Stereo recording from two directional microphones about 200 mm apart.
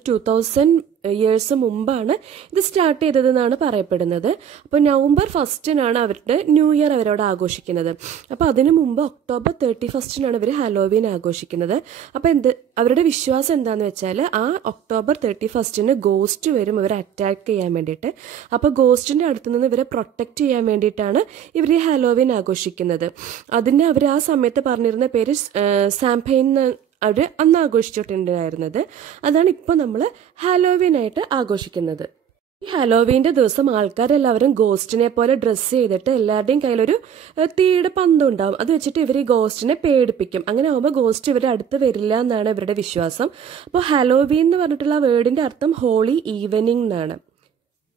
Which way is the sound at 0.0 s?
35° right (ahead or behind).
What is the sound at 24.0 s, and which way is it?
A woman's voice, 40° right (ahead or behind).